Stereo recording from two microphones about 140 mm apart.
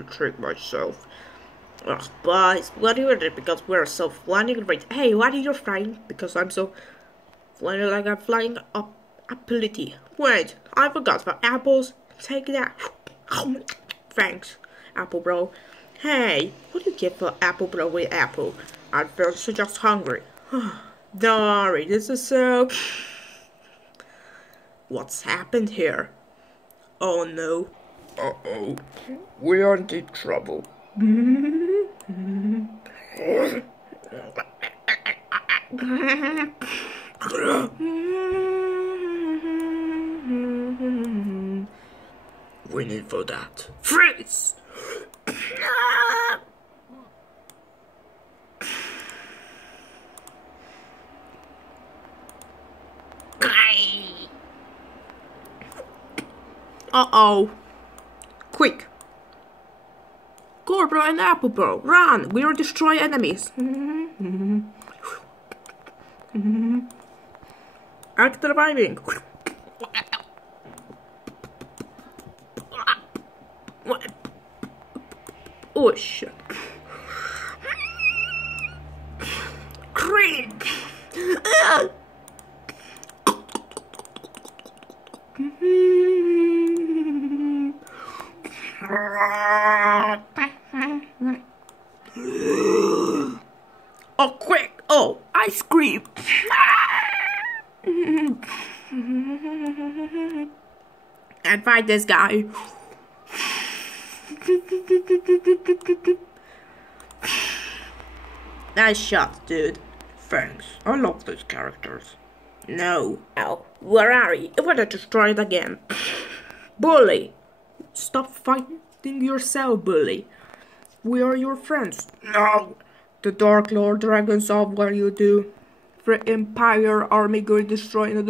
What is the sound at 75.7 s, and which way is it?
Whispering, 10° left (ahead or behind).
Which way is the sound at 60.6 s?
5° right (ahead or behind).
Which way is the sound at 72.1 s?
15° left (ahead or behind).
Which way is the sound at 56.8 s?
5° left (ahead or behind).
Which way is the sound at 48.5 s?
15° left (ahead or behind).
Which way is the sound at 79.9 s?
Centre (ahead or behind).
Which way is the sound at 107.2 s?
5° left (ahead or behind).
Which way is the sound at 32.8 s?
10° left (ahead or behind).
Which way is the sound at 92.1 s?
5° left (ahead or behind).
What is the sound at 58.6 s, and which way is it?
Speech, 5° right (ahead or behind).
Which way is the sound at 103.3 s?
5° left (ahead or behind).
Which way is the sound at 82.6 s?
5° left (ahead or behind).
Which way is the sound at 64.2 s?
5° right (ahead or behind).